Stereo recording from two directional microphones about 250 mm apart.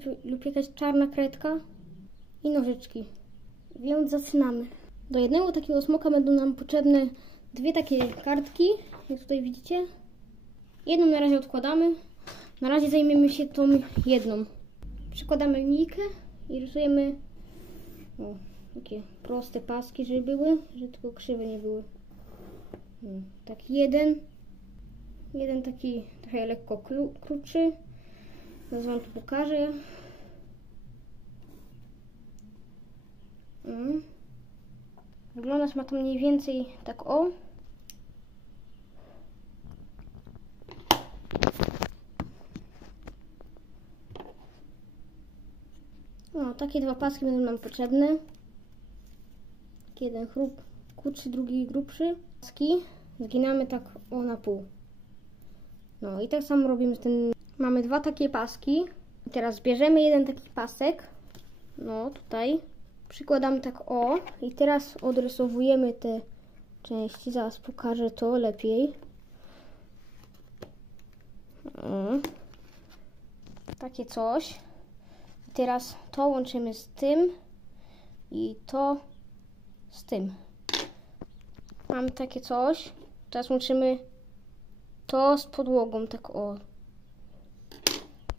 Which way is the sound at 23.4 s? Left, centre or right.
Right.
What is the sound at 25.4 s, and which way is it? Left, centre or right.
A woman's voice, right.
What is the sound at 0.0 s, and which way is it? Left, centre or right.
A woman's voice, right.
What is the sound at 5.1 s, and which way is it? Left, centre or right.
Speech, right.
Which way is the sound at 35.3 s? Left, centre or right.
Centre.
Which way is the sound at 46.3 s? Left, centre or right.
Centre.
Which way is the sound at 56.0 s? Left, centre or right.
Centre.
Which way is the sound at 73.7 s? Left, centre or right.
Centre.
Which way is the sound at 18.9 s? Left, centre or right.
Right.